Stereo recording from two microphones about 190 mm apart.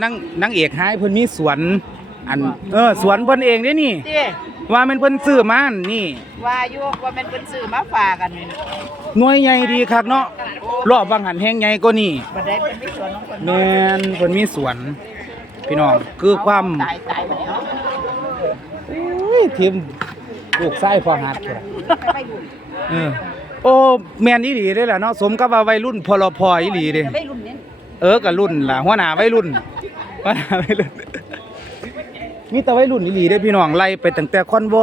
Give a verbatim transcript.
นางนางเอกหายเพิ่นมีสวนอันเออสวนเพิ่นเองเด้นี่ว่ามันเพิ่นซื้อมานี่ว่าอยู่ว่ามันเพิ่นซื้อมาฝากกันหน่วยใหญ่ดีคักเนาะรอบบางหันแห้งใหญ่กว่านี่บ่ได้เพิ่นมีสวนของเพิ่นแม่นเพิ่นมีสวนพี่น้องคือความตายตายไปแล้วอุ้ยทีมลูกชายพอหัดพุ่นเออโอ้แม่นอีหลีเด้ล่ะเนาะสมกับว่าวัยรุ่นพลพอีหลีเด้เออก็รุ่นล่ะหัวหน้าวัยรุ่นหัวหน้าวัยรุ่นมีแต่วัยรุ่นอีหลีเด้พี่น้องไล่ไปตั้งแต่คอนว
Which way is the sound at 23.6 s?
10° left (ahead or behind).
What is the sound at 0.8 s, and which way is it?
Speech, 20° right (ahead or behind).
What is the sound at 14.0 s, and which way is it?
A man's voice, centre (ahead or behind).